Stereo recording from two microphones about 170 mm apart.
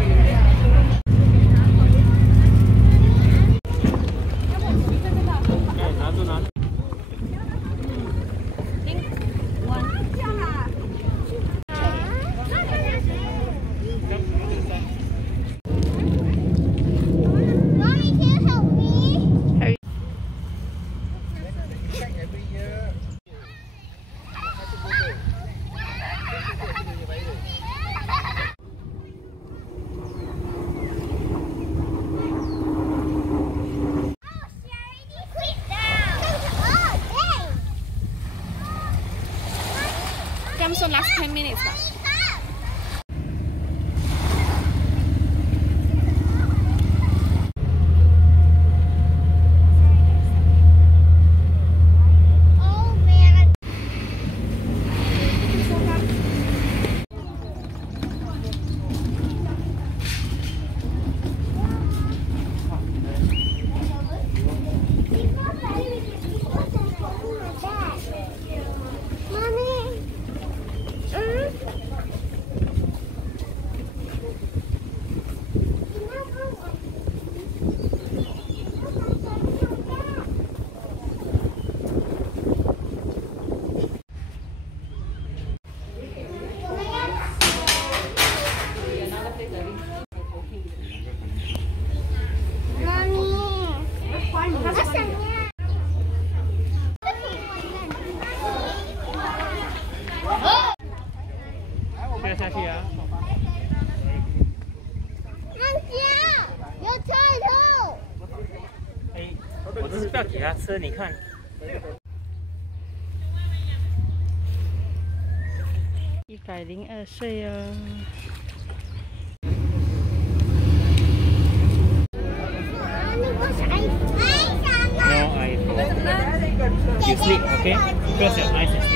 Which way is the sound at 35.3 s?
10° right (ahead or behind).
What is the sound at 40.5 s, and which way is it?
Children playing, 60° right (ahead or behind).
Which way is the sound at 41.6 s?
10° right (ahead or behind).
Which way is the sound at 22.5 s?
70° left (ahead or behind).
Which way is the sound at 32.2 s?
20° left (ahead or behind).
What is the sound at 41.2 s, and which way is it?
A child's voice, 60° right (ahead or behind).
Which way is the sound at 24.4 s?
Centre (ahead or behind).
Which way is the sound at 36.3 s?
15° right (ahead or behind).